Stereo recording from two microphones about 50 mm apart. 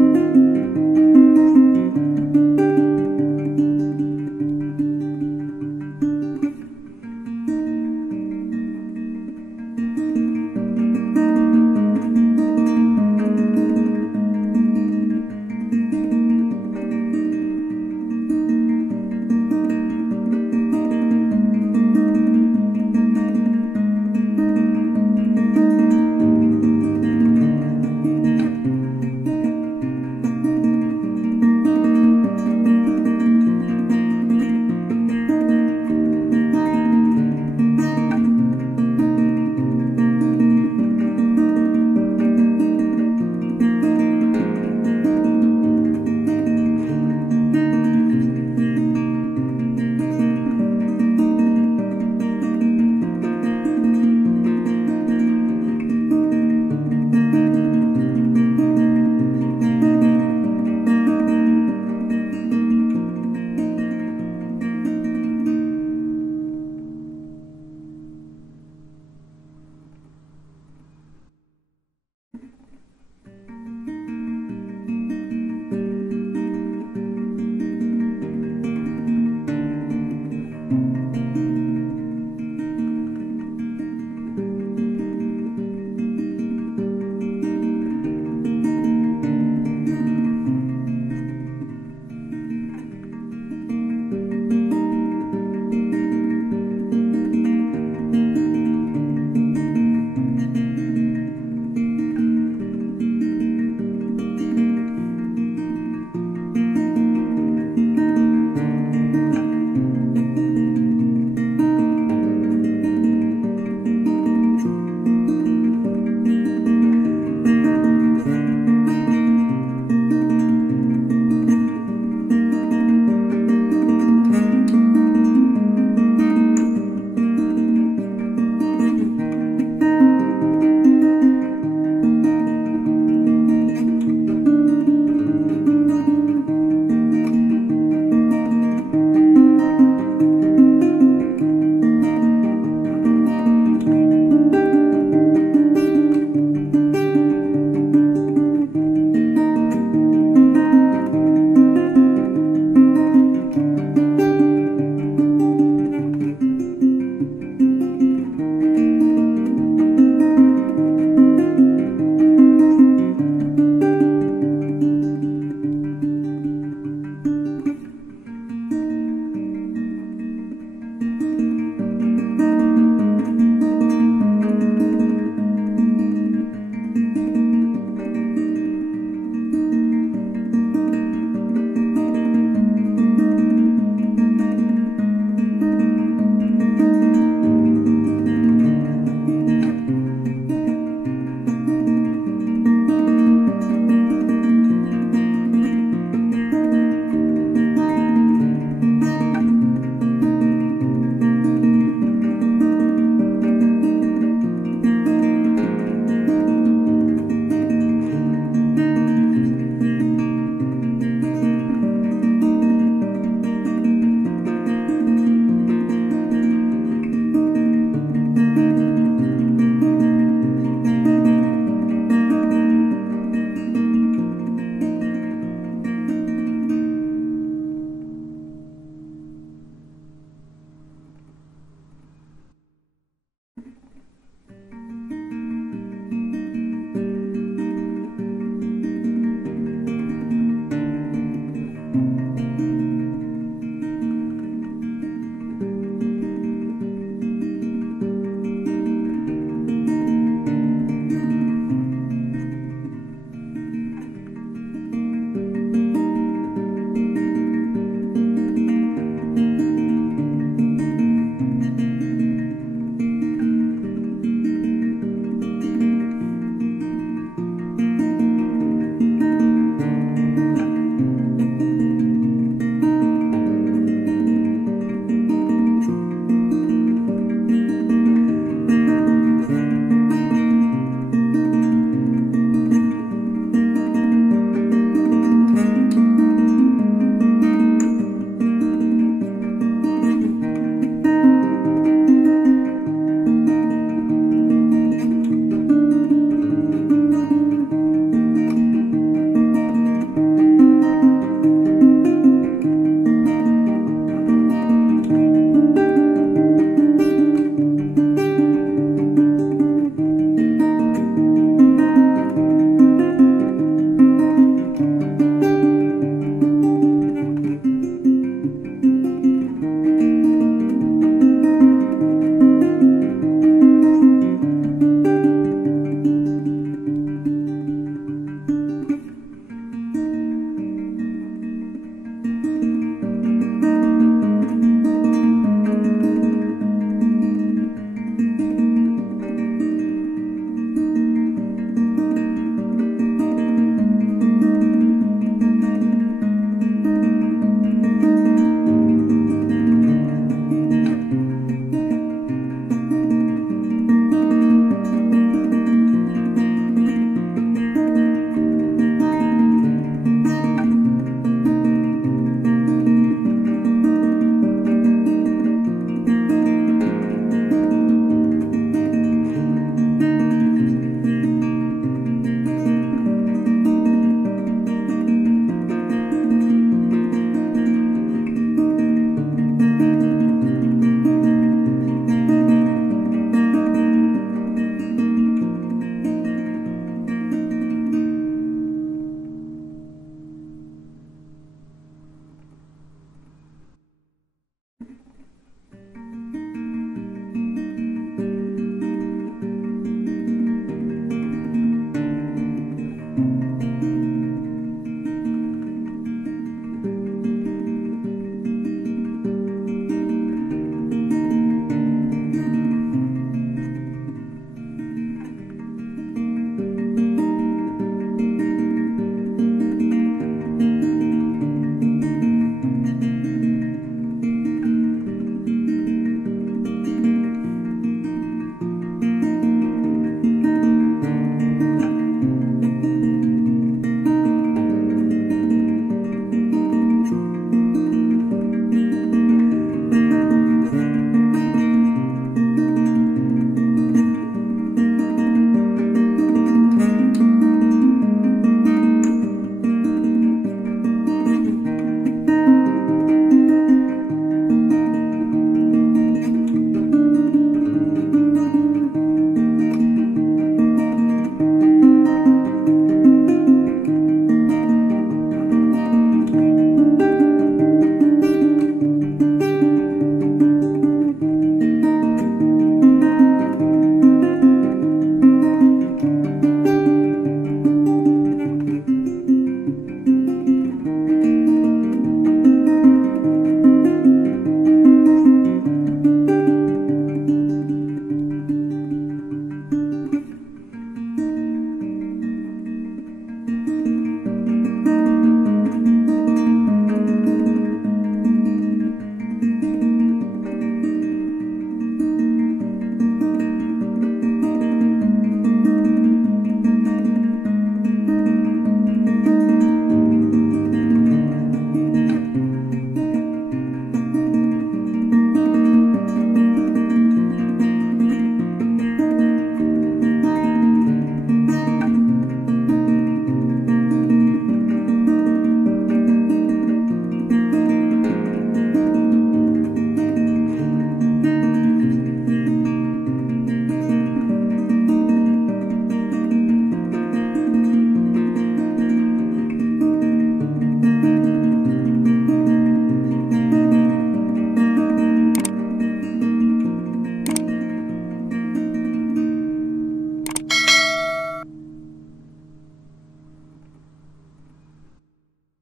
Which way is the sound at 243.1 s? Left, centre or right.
Centre.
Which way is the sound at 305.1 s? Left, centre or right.
Right.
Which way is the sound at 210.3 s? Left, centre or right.
Right.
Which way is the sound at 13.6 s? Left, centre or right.
Centre.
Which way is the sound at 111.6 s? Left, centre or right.
Centre.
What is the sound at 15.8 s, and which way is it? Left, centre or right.
Music, right.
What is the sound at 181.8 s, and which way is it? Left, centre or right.
Music, right.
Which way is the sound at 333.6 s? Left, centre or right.
Centre.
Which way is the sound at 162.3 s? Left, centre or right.
Centre.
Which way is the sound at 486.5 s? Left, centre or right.
Centre.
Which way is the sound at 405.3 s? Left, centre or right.
Right.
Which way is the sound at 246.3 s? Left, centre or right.
Right.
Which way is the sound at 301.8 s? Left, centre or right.
Centre.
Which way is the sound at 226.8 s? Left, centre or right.
Right.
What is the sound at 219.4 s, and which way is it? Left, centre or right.
Music, right.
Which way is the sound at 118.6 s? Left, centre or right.
Right.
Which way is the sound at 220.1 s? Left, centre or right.
Right.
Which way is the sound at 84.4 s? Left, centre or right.
Right.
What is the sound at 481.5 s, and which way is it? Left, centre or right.
Music, right.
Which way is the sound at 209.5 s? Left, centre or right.
Centre.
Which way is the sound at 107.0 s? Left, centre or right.
Right.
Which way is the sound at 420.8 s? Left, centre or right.
Centre.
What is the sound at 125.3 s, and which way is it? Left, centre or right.
Music, right.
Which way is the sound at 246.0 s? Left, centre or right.
Right.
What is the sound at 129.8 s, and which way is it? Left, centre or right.
Music, centre.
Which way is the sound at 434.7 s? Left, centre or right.
Right.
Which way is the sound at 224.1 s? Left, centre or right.
Centre.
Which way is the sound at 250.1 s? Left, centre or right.
Right.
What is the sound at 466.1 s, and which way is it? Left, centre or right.
Music, right.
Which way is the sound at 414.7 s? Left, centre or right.
Right.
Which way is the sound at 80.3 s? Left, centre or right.
Right.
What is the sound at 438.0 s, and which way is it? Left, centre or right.
Music, right.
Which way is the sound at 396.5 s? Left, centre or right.
Right.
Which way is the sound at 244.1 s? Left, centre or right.
Right.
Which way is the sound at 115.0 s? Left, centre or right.
Right.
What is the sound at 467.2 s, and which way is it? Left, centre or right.
Music, centre.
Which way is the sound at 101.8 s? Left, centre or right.
Right.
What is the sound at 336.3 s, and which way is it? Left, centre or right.
Music, right.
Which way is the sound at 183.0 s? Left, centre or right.
Right.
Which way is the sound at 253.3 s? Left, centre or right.
Right.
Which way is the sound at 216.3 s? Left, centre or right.
Centre.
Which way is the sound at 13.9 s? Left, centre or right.
Right.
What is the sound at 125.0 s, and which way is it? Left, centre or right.
Music, centre.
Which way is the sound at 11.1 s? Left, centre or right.
Centre.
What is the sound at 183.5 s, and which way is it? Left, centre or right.
Music, right.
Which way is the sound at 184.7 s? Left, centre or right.
Right.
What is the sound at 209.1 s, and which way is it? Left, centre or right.
Music, right.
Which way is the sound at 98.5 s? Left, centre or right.
Centre.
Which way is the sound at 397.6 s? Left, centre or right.
Right.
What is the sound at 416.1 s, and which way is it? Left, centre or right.
Music, right.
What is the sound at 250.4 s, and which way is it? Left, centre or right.
Music, centre.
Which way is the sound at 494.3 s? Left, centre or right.
Right.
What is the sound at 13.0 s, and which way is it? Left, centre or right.
Music, right.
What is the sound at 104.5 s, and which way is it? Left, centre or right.
Music, right.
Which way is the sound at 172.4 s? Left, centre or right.
Centre.